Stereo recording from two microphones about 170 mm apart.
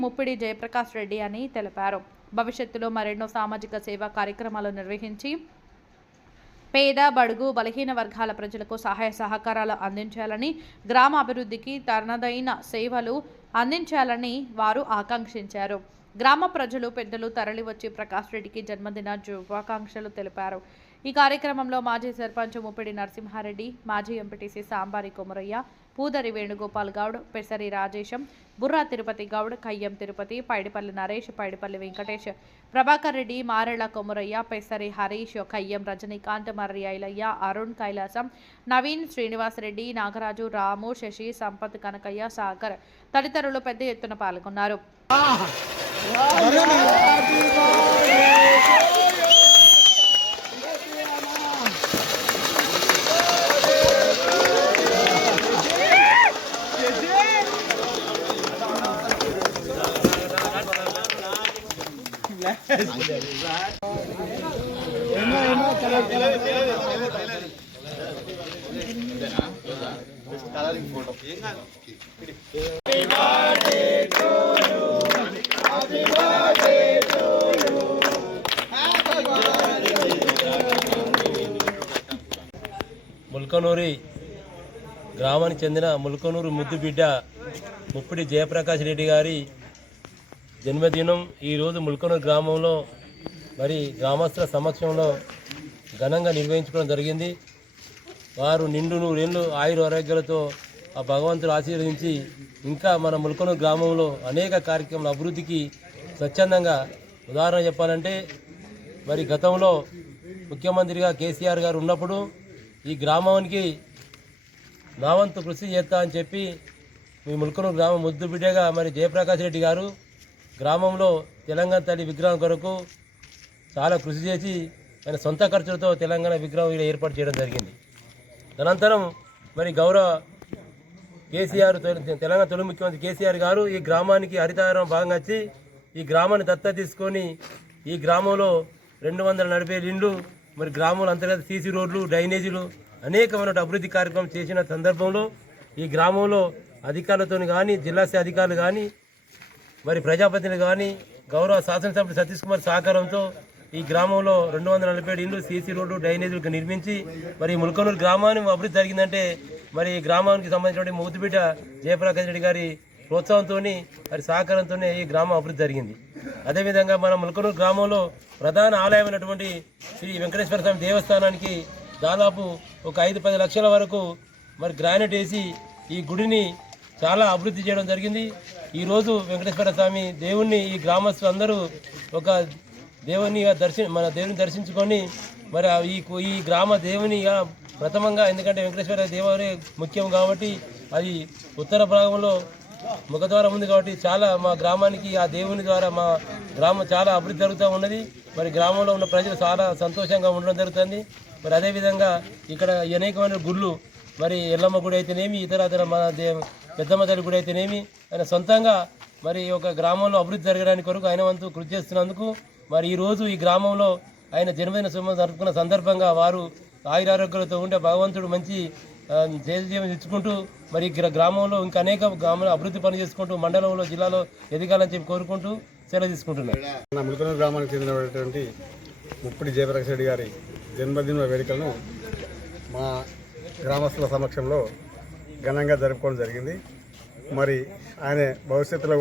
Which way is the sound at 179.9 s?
Centre (ahead or behind).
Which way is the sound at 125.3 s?
Centre (ahead or behind).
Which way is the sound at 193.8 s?
30° right (ahead or behind).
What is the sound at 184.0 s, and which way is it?
A man's voice, 30° right (ahead or behind).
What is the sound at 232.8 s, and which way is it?
A man's voice, 5° right (ahead or behind).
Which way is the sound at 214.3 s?
35° right (ahead or behind).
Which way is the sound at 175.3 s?
Centre (ahead or behind).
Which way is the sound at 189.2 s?
Centre (ahead or behind).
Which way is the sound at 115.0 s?
5° right (ahead or behind).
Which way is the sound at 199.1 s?
20° right (ahead or behind).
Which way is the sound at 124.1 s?
35° right (ahead or behind).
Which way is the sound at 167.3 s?
5° right (ahead or behind).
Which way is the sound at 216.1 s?
Centre (ahead or behind).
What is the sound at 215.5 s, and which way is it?
A man's voice, 35° right (ahead or behind).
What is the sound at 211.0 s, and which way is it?
Speech, 35° right (ahead or behind).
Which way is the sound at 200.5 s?
30° right (ahead or behind).